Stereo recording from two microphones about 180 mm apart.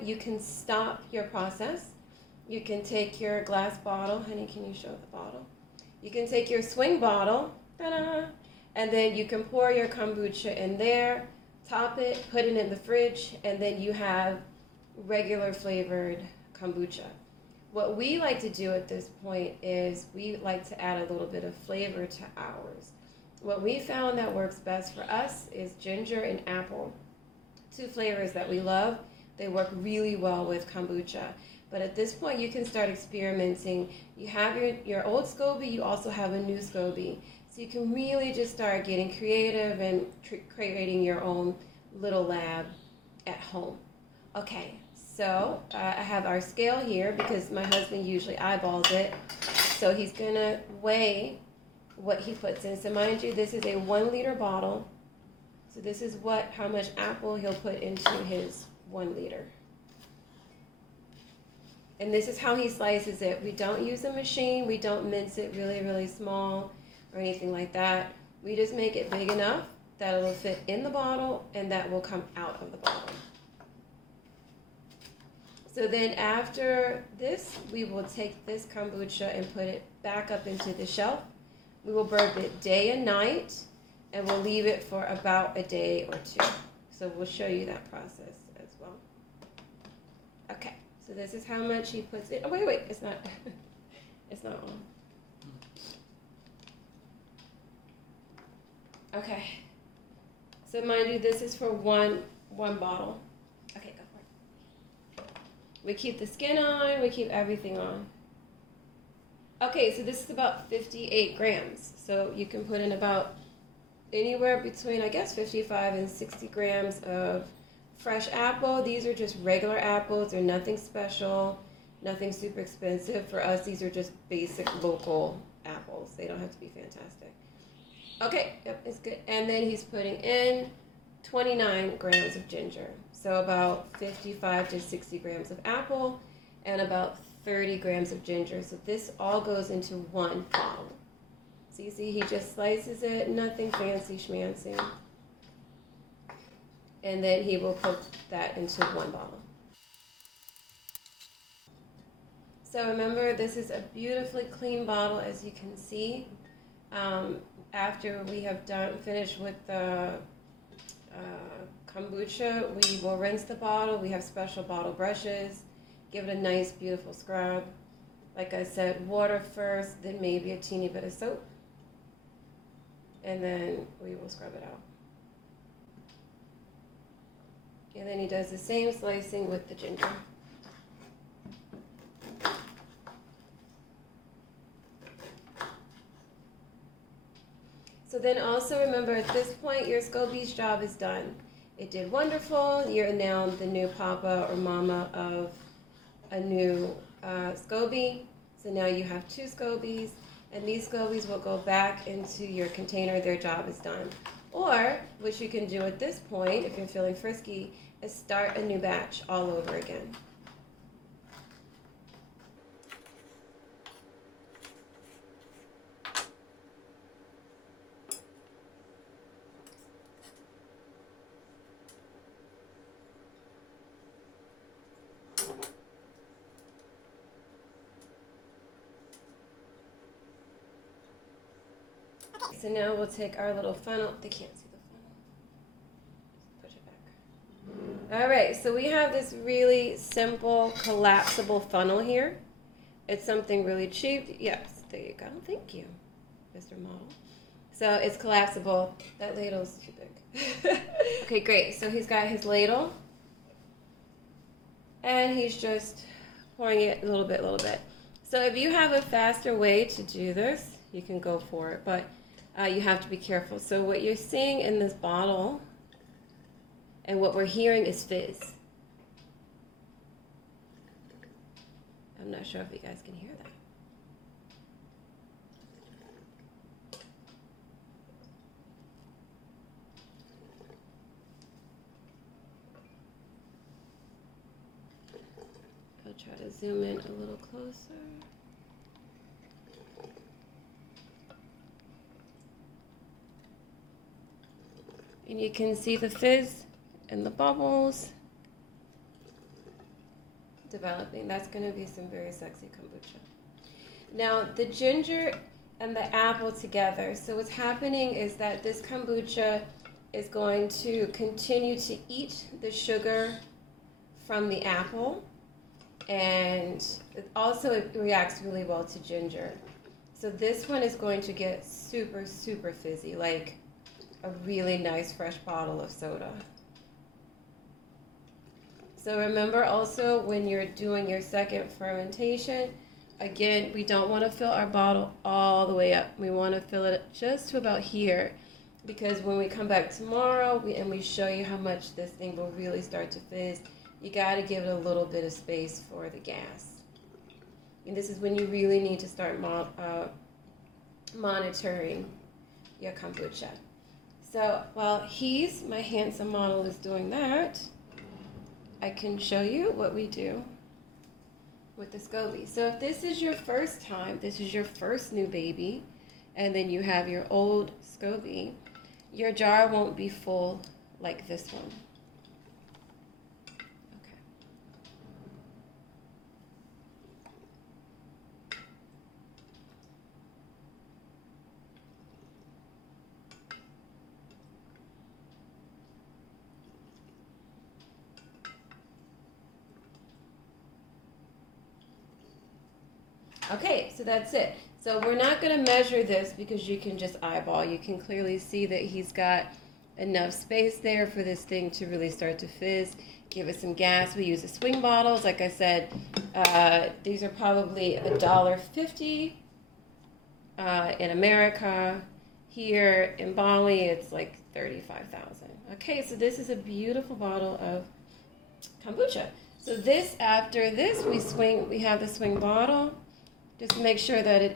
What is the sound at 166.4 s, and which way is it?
A woman's voice, 10° left (ahead or behind).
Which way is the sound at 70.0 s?
10° left (ahead or behind).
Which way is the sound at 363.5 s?
35° left (ahead or behind).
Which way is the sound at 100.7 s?
50° left (ahead or behind).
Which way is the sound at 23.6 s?
15° left (ahead or behind).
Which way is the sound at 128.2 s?
20° left (ahead or behind).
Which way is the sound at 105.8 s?
40° left (ahead or behind).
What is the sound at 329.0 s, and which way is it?
A woman's voice, 20° left (ahead or behind).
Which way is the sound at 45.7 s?
15° left (ahead or behind).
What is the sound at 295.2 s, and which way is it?
A woman's voice, 45° left (ahead or behind).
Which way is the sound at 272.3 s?
35° left (ahead or behind).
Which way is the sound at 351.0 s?
15° left (ahead or behind).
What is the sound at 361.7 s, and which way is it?
A woman's voice, 15° left (ahead or behind).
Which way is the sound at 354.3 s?
30° left (ahead or behind).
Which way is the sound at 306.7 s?
15° left (ahead or behind).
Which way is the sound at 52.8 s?
10° left (ahead or behind).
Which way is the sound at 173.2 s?
10° left (ahead or behind).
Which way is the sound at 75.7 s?
15° left (ahead or behind).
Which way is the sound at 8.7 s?
10° left (ahead or behind).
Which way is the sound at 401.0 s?
50° left (ahead or behind).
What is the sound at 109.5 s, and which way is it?
A woman's voice, 35° left (ahead or behind).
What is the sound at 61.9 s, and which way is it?
A woman's voice, 15° left (ahead or behind).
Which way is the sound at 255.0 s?
10° left (ahead or behind).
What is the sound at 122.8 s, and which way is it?
A woman's voice, 15° left (ahead or behind).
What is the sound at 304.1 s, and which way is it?
A woman's voice, 20° left (ahead or behind).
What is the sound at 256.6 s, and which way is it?
A woman's voice, 35° left (ahead or behind).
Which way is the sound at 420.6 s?
55° left (ahead or behind).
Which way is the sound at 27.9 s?
10° left (ahead or behind).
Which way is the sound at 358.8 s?
45° left (ahead or behind).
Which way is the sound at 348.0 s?
15° left (ahead or behind).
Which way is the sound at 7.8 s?
10° left (ahead or behind).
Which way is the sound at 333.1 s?
30° left (ahead or behind).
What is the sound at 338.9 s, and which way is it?
Speech, 25° left (ahead or behind).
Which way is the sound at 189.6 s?
15° left (ahead or behind).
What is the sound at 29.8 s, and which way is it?
A woman's voice, 10° left (ahead or behind).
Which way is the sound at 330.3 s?
20° left (ahead or behind).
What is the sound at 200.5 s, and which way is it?
A woman's voice, 15° left (ahead or behind).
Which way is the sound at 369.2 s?
45° left (ahead or behind).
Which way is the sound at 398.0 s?
50° left (ahead or behind).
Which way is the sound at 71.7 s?
10° left (ahead or behind).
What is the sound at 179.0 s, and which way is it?
A woman's voice, 25° left (ahead or behind).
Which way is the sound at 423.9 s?
50° left (ahead or behind).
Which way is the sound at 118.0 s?
15° left (ahead or behind).